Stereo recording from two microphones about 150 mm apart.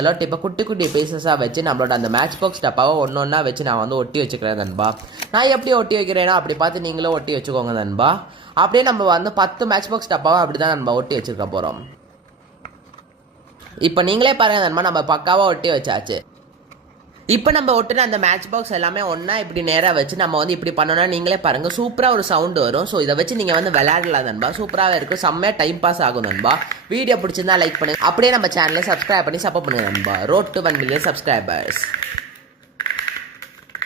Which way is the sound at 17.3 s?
40° right (ahead or behind).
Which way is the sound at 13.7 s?
35° right (ahead or behind).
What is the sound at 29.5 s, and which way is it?
Speech, 40° right (ahead or behind).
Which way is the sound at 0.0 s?
30° right (ahead or behind).